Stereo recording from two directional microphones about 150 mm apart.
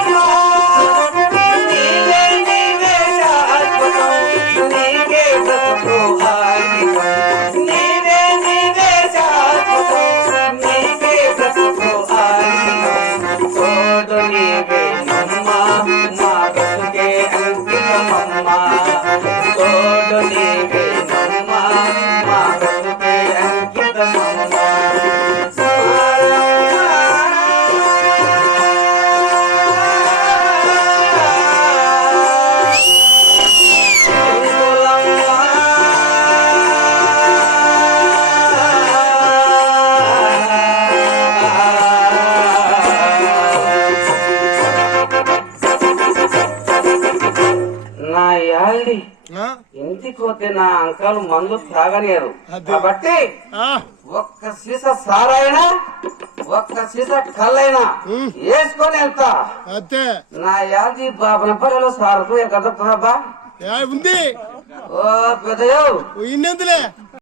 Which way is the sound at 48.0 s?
40° left (ahead or behind).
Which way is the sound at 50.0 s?
40° left (ahead or behind).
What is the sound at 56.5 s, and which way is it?
A man's voice, 50° left (ahead or behind).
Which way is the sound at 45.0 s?
50° left (ahead or behind).